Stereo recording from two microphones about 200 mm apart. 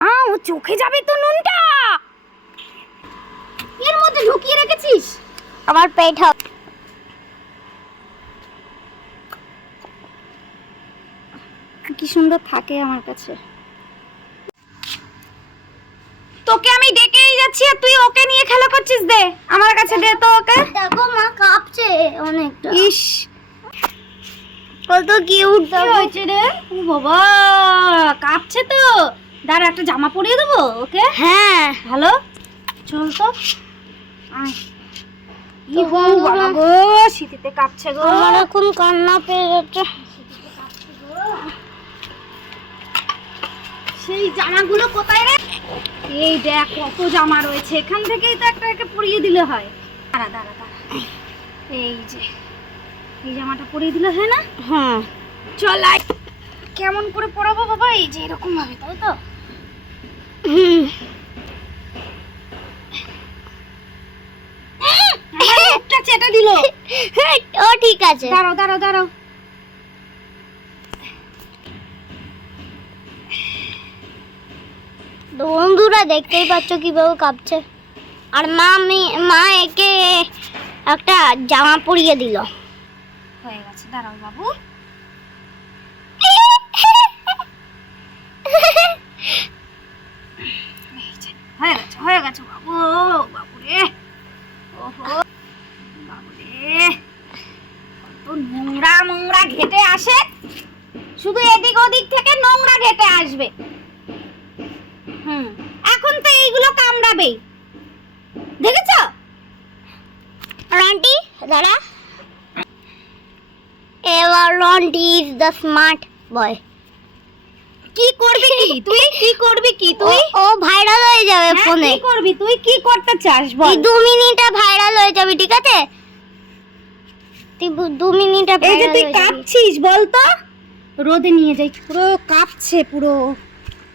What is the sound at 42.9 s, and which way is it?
Stir, 15° left (ahead or behind).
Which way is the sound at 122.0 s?
25° right (ahead or behind).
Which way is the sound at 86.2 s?
Centre (ahead or behind).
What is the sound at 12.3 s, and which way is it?
Speech, 30° left (ahead or behind).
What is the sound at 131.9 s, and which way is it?
A woman's voice, 25° right (ahead or behind).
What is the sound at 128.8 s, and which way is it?
A woman's voice, 40° right (ahead or behind).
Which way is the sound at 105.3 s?
25° right (ahead or behind).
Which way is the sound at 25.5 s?
15° right (ahead or behind).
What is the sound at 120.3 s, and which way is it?
Speech, 10° right (ahead or behind).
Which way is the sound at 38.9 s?
45° right (ahead or behind).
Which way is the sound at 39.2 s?
30° right (ahead or behind).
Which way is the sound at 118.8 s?
40° right (ahead or behind).